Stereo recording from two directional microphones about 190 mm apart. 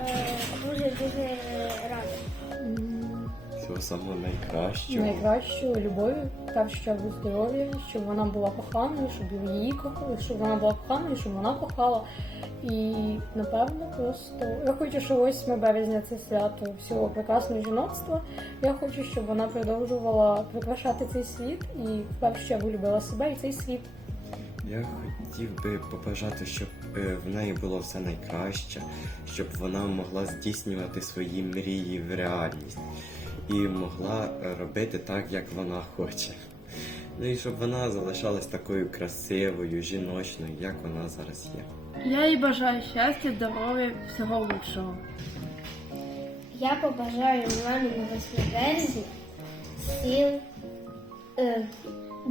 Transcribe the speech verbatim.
Дуже дуже рада. Всього самого найкращого. Найкращою любов'ю, так, щоб здоров'я, щоб вона була коханою, щоб її кохали, щоб вона була коханою, щоб вона кохала. І, напевно, просто я хочу, що восьме березня це свято всього прекрасного жіноцтва. Я хочу, щоб вона продовжувала прикрашати цей світ і в першу чергу любила себе і цей світ. Я хотів би побажати, щоб в неї було все найкраще, щоб вона могла здійснювати свої мрії в реальність і могла робити так, як вона хоче. Ну і щоб вона залишалась такою красивою, жіночною, як вона зараз є. Я їй бажаю щастя, здоров'я, всього лучшого. Я побажаю Мілані на восьме березня сил, е,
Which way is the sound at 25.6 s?
15° left (ahead or behind).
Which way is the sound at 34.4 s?
15° left (ahead or behind).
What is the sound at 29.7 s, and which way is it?
Speech, 15° left (ahead or behind).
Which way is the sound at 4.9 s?
15° right (ahead or behind).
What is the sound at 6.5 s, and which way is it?
Speech, centre (ahead or behind).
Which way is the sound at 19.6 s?
10° right (ahead or behind).